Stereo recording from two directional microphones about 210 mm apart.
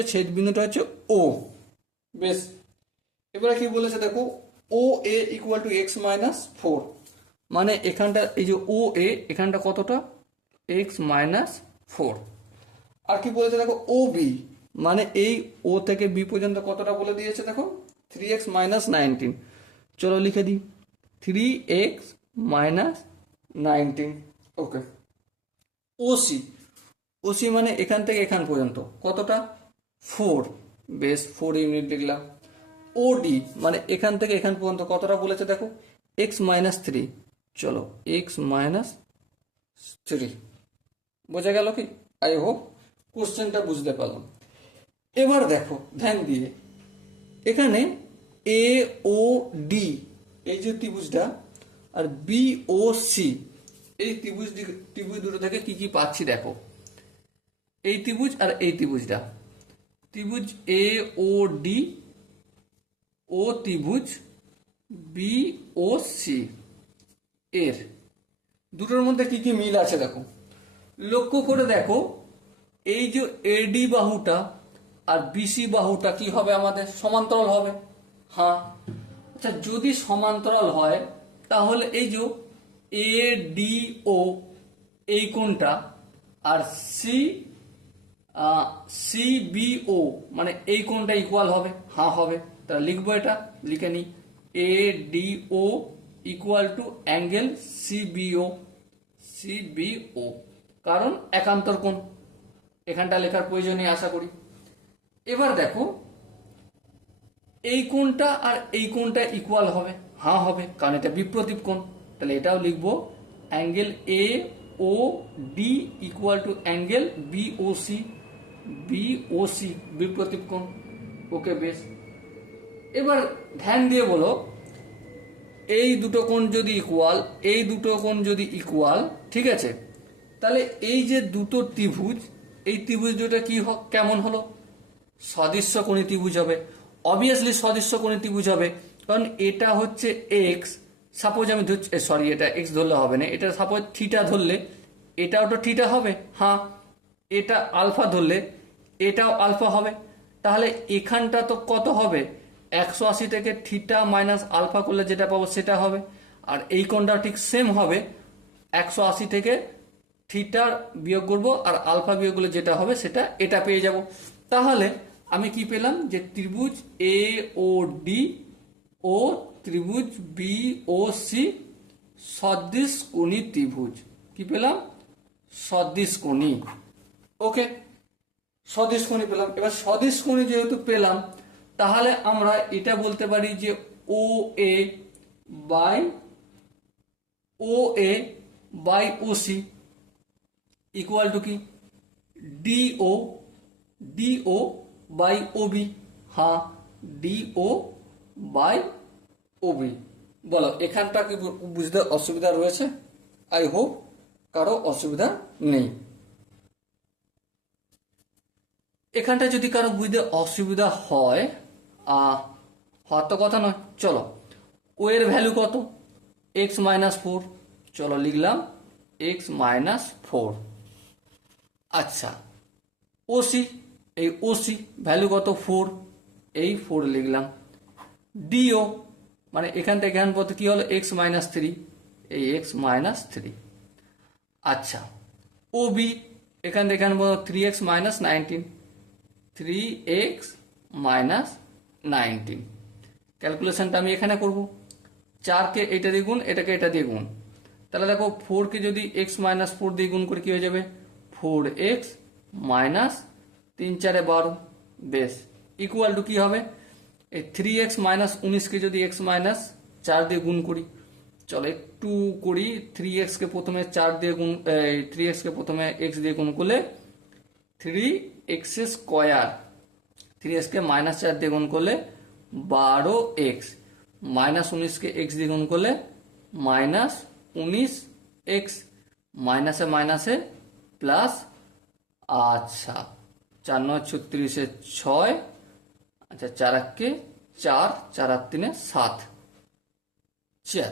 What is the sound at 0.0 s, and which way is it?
Speech, 35° right (ahead or behind).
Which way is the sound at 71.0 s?
40° right (ahead or behind).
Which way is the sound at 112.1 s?
35° right (ahead or behind).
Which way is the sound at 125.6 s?
35° right (ahead or behind).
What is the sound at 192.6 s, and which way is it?
Speech, 40° right (ahead or behind).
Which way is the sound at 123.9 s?
40° right (ahead or behind).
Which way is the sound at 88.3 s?
40° right (ahead or behind).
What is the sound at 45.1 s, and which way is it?
Speech, 35° right (ahead or behind).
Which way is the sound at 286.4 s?
35° right (ahead or behind).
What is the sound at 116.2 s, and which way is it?
A man's voice, 35° right (ahead or behind).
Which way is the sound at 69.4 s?
30° right (ahead or behind).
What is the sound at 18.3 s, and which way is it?
Speech, 30° right (ahead or behind).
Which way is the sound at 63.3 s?
40° right (ahead or behind).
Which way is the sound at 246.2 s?
35° right (ahead or behind).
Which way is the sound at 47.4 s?
35° right (ahead or behind).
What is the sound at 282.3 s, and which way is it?
Speech, 35° right (ahead or behind).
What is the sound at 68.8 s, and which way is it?
Speech, 50° right (ahead or behind).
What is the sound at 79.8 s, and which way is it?
Speech, 45° right (ahead or behind).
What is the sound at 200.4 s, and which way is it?
Speech, 40° right (ahead or behind).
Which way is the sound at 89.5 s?
40° right (ahead or behind).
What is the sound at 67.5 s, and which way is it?
Speech, 40° right (ahead or behind).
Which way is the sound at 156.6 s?
35° right (ahead or behind).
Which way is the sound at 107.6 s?
40° right (ahead or behind).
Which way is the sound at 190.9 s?
40° right (ahead or behind).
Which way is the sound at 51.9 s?
30° right (ahead or behind).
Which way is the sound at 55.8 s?
40° right (ahead or behind).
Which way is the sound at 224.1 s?
30° right (ahead or behind).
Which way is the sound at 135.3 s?
40° right (ahead or behind).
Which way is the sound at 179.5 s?
35° right (ahead or behind).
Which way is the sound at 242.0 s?
35° right (ahead or behind).